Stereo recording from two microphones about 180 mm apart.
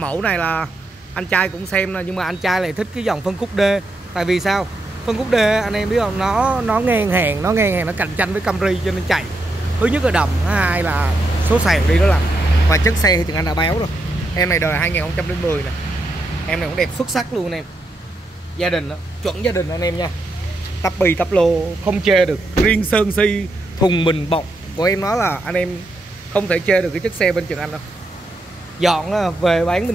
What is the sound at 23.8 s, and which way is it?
A man's voice, 25° left (ahead or behind).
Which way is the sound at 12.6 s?
15° left (ahead or behind).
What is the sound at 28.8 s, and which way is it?
Speech, centre (ahead or behind).